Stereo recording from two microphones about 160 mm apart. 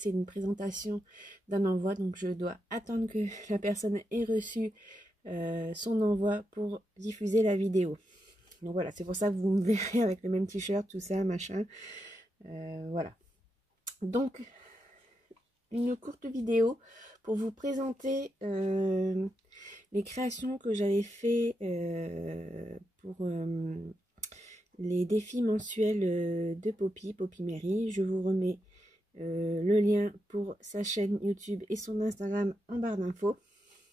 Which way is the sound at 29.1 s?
50° right (ahead or behind).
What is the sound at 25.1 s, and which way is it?
Speech, 50° right (ahead or behind).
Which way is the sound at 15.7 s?
50° right (ahead or behind).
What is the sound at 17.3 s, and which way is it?
Speech, 50° right (ahead or behind).